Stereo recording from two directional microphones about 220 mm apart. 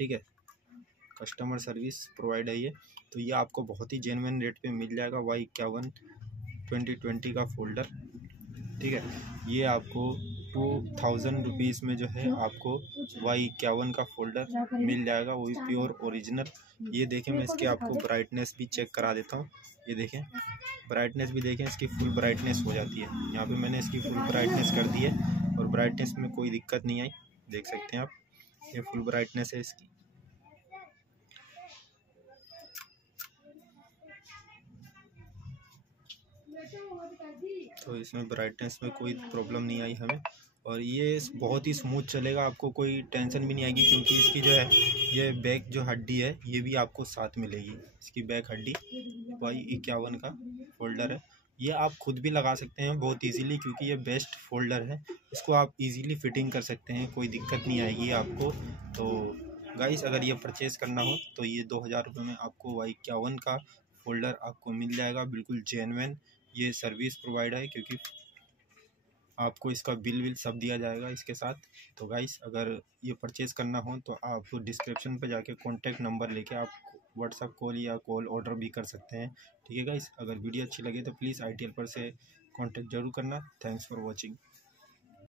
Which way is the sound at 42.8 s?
40° right (ahead or behind).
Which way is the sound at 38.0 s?
50° right (ahead or behind).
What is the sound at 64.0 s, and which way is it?
Speech, 40° right (ahead or behind).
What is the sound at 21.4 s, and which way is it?
Speech, 45° right (ahead or behind).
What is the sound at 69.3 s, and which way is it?
Speech, 40° right (ahead or behind).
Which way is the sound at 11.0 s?
35° right (ahead or behind).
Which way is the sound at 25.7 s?
45° right (ahead or behind).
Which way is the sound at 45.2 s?
45° right (ahead or behind).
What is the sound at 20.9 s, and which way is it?
Speech, 45° right (ahead or behind).